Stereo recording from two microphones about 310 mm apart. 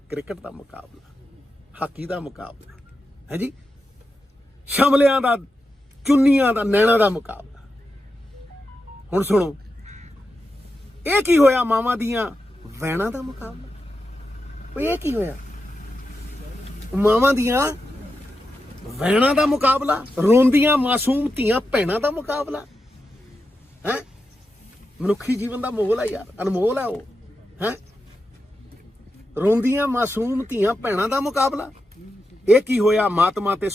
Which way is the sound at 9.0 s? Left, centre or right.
Centre.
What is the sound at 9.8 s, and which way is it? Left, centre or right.
Crow, right.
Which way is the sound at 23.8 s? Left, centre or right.
Centre.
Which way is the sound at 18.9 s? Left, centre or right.
Centre.